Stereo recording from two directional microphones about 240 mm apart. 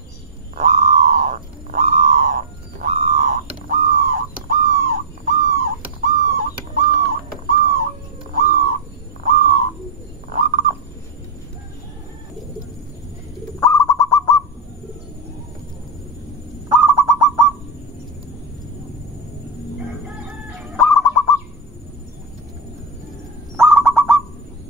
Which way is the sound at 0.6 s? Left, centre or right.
Right.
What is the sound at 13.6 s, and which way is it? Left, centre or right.
Bird, centre.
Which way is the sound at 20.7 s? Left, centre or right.
Centre.